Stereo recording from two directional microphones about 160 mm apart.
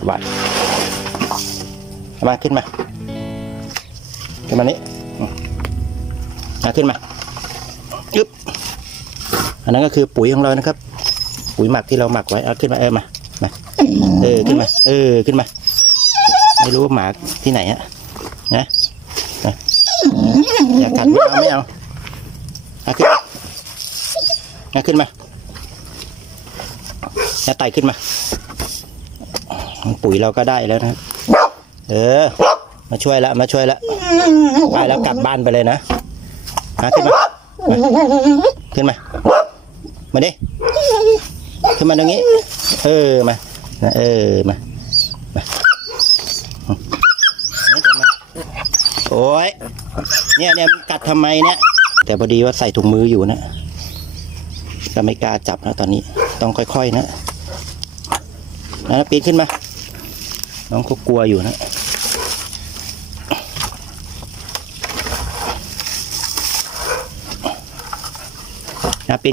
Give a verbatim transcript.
วางมาขึ้นมาขึ้นมานี้มาขึ้นมายึบอันนั้นก็คือปุ๋ยของเรานะครับปุ๋ยหมักที่เราหมักไว้เอาขึ้นมาเออมามาเออขึ้นมาเออขึ้นมาไม่รู้ว่าหมาที่ไหนฮะนะอย่ากัดไม่เอาไม่เอาเอาขึ้นเอาขึ้นมาอย่าไต่ขึ้นมาปุ๋ยเราก็ได้แล้วนะเออมาช่วยละมาช่วยละไปแล้วกลับบ้านไปเลยนะมาขึ้นมาขึ้นมามาดิขึ้นมาตรงนี้เออมาเออมามาโอ้ยเนี่ยเนี่ยมันกัดทำไมเนี่ยแต่พอดีว่าใส่ถุงมืออยู่นะก็ไม่กล้าจับนะตอนนี้ต้องค่อยๆนะนะปีนขึ้นมาน้องก็กลัวอยู่นะนะปีน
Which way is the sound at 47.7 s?
5° right (ahead or behind).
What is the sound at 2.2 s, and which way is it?
A man's voice, 25° right (ahead or behind).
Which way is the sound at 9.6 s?
35° right (ahead or behind).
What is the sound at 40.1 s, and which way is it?
Speech, 45° right (ahead or behind).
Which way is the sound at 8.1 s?
50° right (ahead or behind).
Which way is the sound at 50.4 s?
50° right (ahead or behind).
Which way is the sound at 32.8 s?
40° right (ahead or behind).